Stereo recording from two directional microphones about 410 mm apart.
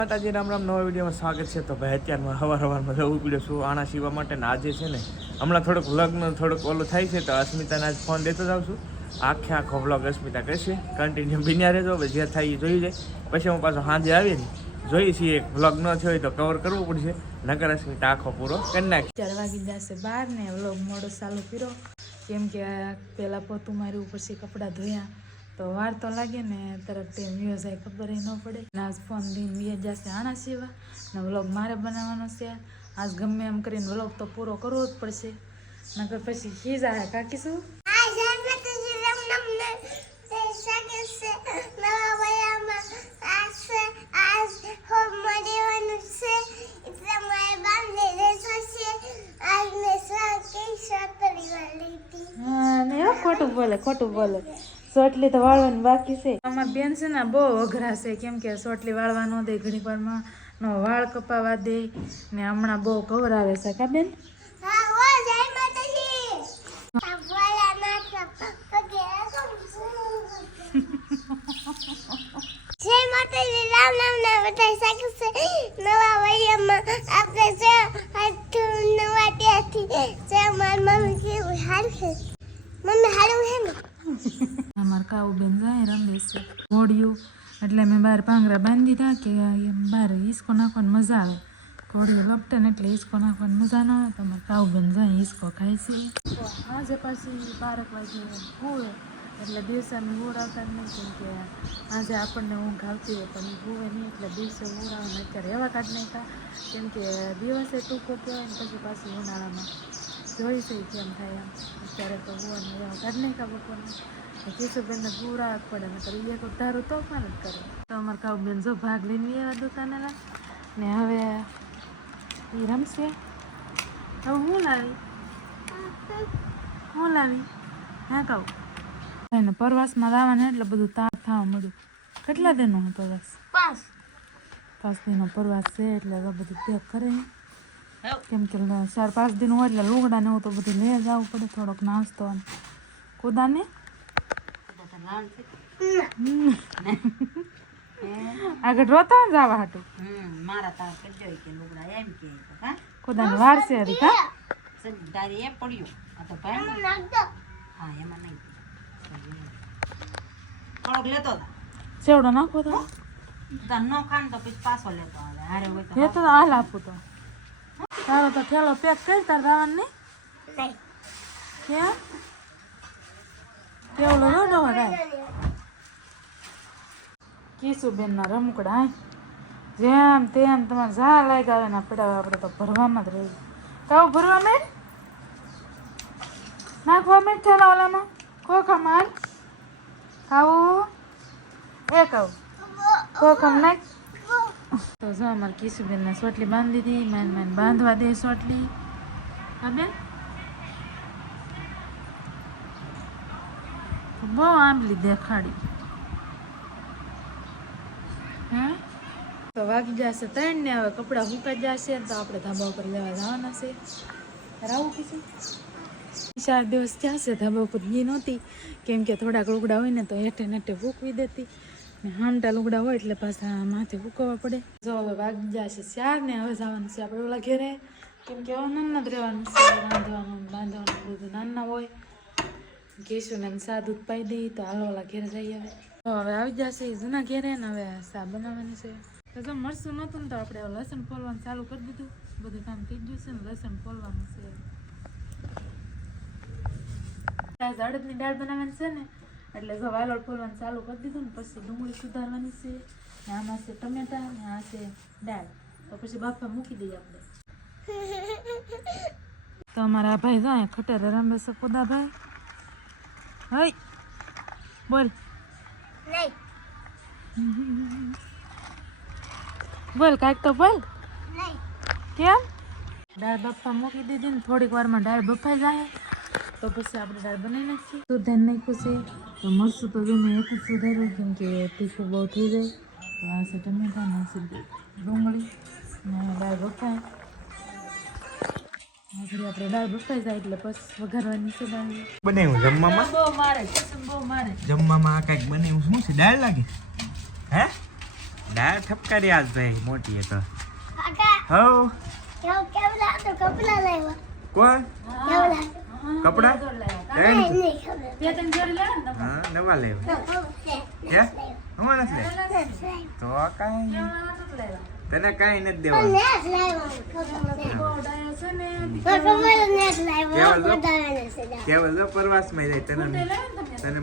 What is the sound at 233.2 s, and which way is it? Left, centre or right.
A woman's voice, centre.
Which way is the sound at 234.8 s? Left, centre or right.
Right.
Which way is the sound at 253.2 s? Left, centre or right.
Centre.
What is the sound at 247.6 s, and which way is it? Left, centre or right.
A woman's voice, centre.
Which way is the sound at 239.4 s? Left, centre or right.
Centre.